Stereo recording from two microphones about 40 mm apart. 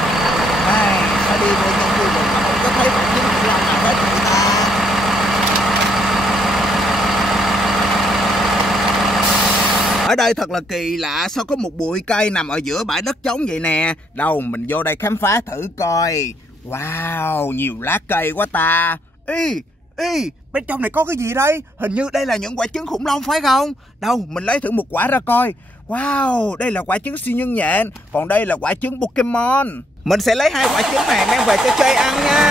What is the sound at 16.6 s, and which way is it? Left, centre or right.
Speech, left.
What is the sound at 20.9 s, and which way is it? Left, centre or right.
Speech, right.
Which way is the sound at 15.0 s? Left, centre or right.
Left.